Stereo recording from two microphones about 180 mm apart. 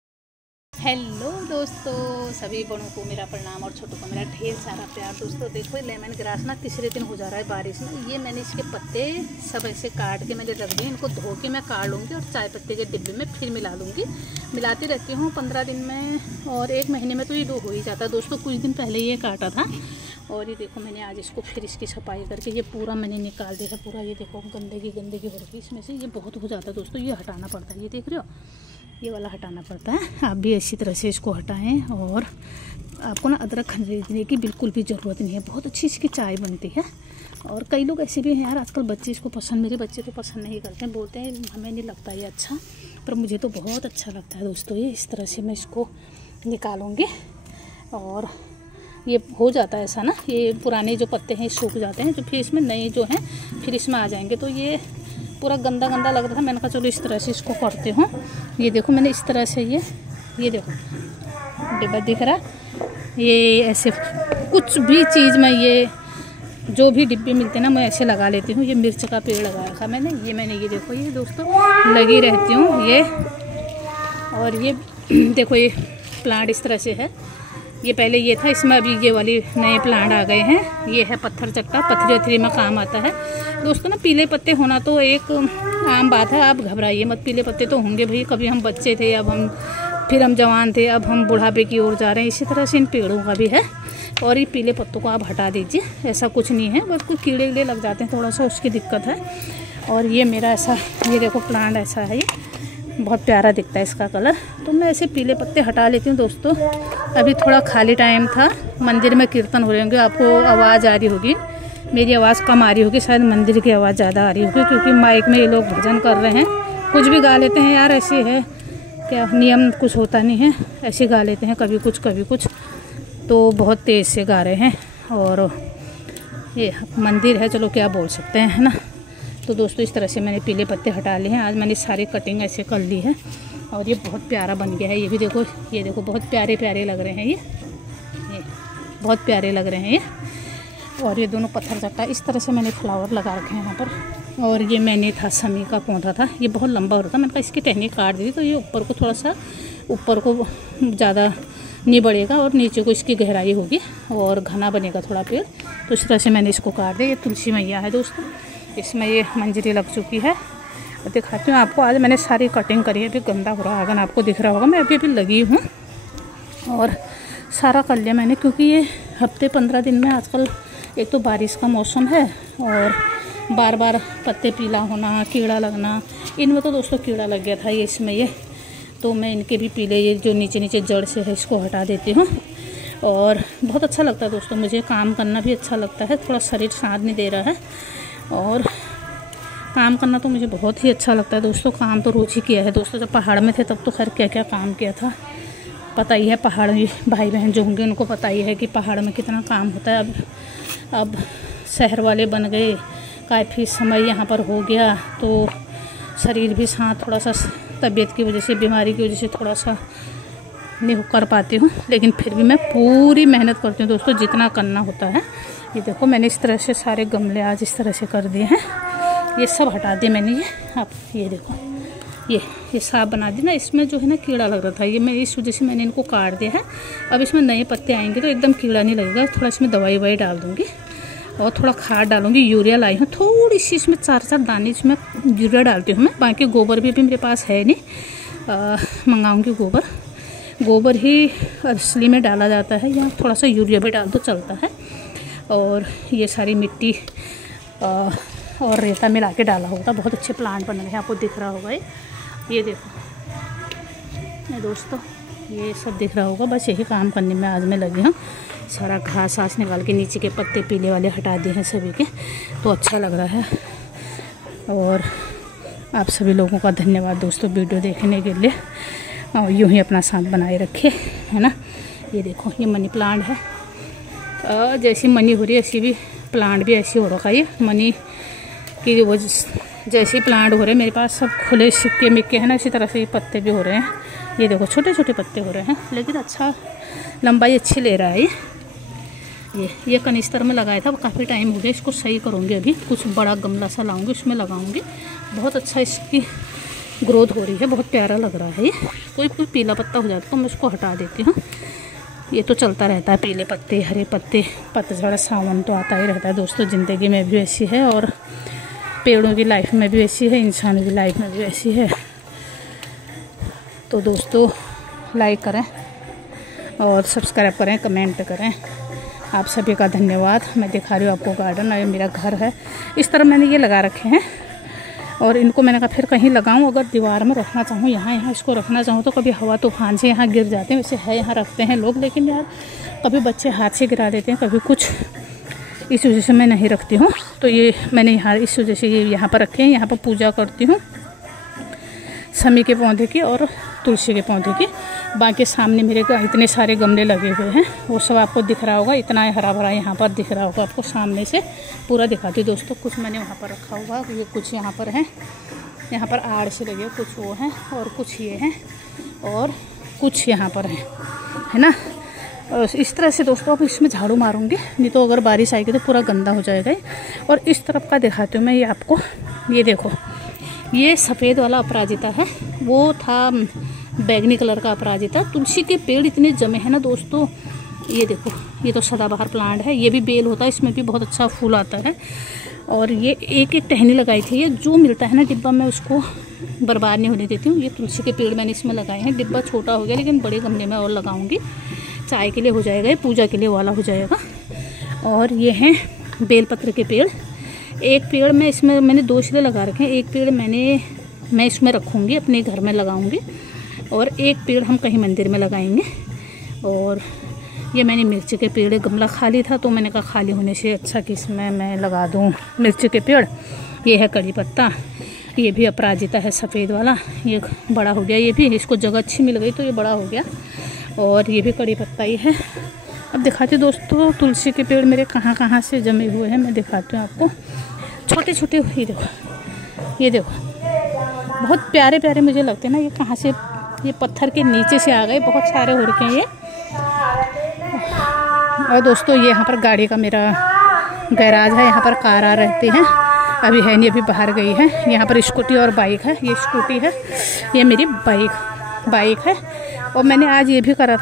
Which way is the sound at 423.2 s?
90° left.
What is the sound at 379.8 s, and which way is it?
Speech, 35° left (ahead or behind).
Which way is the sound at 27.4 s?
15° left (ahead or behind).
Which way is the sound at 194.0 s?
90° left.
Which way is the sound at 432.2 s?
30° left (ahead or behind).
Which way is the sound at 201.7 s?
40° left (ahead or behind).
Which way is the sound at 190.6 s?
55° left (ahead or behind).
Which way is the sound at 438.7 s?
90° left.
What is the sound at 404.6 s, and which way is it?
Speech, 50° left (ahead or behind).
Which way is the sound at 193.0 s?
50° left (ahead or behind).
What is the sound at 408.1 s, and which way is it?
Speech, 60° left (ahead or behind).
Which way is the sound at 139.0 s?
40° left (ahead or behind).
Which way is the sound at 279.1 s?
90° left.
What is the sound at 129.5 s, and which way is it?
Speech, 60° left (ahead or behind).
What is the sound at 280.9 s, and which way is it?
Speech, 45° left (ahead or behind).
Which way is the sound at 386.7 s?
35° left (ahead or behind).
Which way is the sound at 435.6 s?
40° left (ahead or behind).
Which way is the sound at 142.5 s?
15° left (ahead or behind).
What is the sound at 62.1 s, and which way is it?
Speech, 30° left (ahead or behind).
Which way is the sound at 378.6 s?
35° left (ahead or behind).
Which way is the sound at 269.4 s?
65° left (ahead or behind).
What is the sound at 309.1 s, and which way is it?
Speech, 90° left.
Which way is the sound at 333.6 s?
80° left.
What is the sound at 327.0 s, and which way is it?
Speech, 35° left (ahead or behind).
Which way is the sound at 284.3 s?
90° left.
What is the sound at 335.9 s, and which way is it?
Speech, 65° left (ahead or behind).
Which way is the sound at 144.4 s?
30° left (ahead or behind).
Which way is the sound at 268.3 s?
80° left.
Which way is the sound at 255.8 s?
65° left (ahead or behind).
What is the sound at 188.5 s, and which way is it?
Speech, 90° left.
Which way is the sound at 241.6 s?
65° left (ahead or behind).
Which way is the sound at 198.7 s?
40° left (ahead or behind).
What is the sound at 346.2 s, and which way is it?
Speech, 90° left.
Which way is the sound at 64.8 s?
90° left.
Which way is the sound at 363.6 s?
75° left (ahead or behind).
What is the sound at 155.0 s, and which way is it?
Speech, 45° left (ahead or behind).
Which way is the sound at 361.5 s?
70° left (ahead or behind).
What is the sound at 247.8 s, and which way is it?
Speech, 50° left (ahead or behind).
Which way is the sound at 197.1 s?
90° left.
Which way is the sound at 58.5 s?
65° left (ahead or behind).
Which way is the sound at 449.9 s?
65° left (ahead or behind).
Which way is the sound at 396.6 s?
40° left (ahead or behind).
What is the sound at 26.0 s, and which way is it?
Speech, 30° left (ahead or behind).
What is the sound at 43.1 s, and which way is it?
Speech, 50° left (ahead or behind).